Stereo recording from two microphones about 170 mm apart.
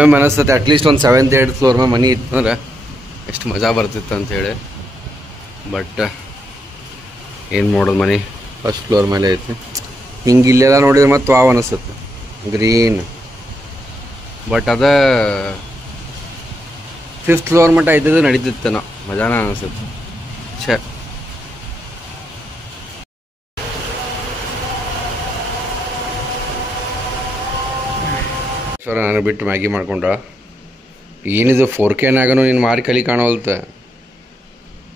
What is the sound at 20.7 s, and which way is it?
Speech, centre (ahead or behind).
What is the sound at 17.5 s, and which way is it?
Speech, 15° right (ahead or behind).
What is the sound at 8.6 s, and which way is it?
A man's voice, 20° right (ahead or behind).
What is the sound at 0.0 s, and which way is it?
Speech, 10° right (ahead or behind).